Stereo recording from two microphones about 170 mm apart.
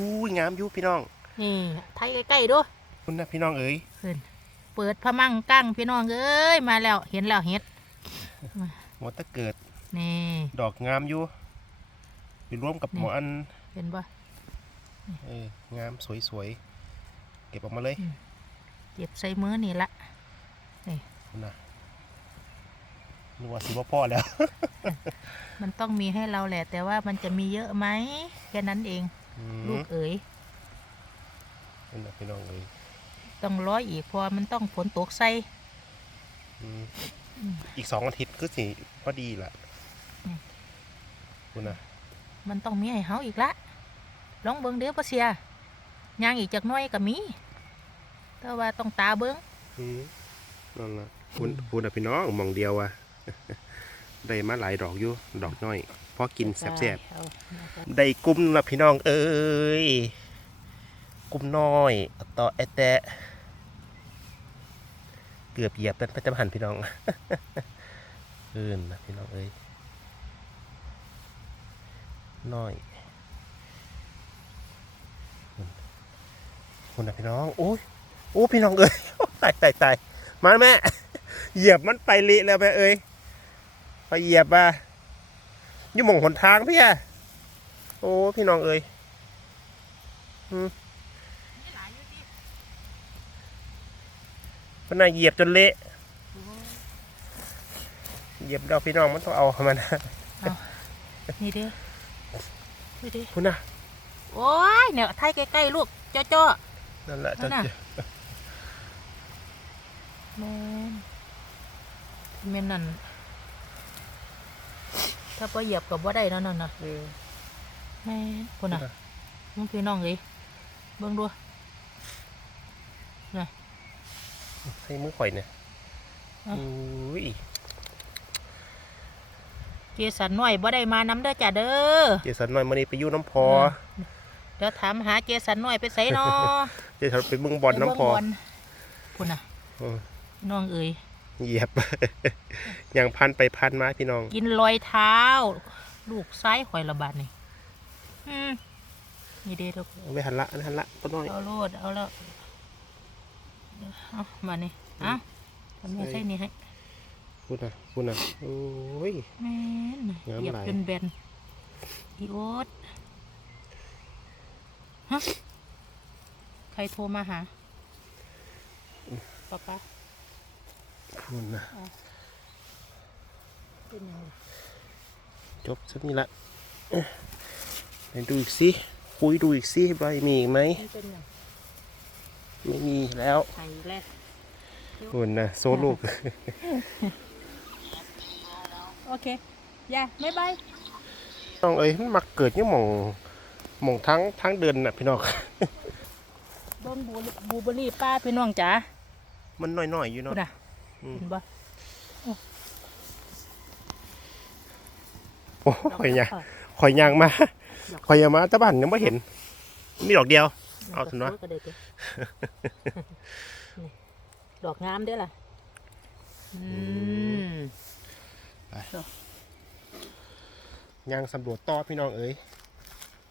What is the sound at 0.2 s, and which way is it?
Speech, centre (ahead or behind).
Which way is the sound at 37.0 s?
5° left (ahead or behind).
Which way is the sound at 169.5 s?
50° left (ahead or behind).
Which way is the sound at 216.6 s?
20° left (ahead or behind).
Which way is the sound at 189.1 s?
10° left (ahead or behind).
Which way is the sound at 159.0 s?
10° left (ahead or behind).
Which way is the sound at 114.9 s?
15° left (ahead or behind).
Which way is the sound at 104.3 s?
5° right (ahead or behind).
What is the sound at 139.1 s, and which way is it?
Speech, 10° left (ahead or behind).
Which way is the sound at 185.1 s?
10° left (ahead or behind).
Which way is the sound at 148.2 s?
10° left (ahead or behind).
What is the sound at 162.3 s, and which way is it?
Speech, 5° right (ahead or behind).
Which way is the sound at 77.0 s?
15° left (ahead or behind).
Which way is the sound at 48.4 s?
5° left (ahead or behind).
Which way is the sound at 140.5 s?
5° left (ahead or behind).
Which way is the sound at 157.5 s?
5° left (ahead or behind).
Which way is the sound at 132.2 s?
10° left (ahead or behind).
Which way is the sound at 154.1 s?
5° right (ahead or behind).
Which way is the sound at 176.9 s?
10° left (ahead or behind).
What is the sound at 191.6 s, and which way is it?
Speech, 5° left (ahead or behind).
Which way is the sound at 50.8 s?
Centre (ahead or behind).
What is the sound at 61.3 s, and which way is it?
Speech, 5° left (ahead or behind).